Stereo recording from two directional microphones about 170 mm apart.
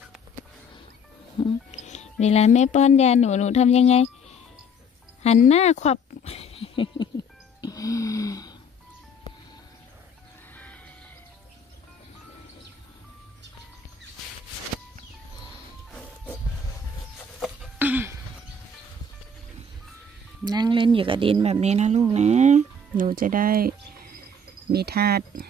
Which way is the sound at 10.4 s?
10° left (ahead or behind).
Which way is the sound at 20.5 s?
25° right (ahead or behind).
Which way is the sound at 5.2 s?
40° left (ahead or behind).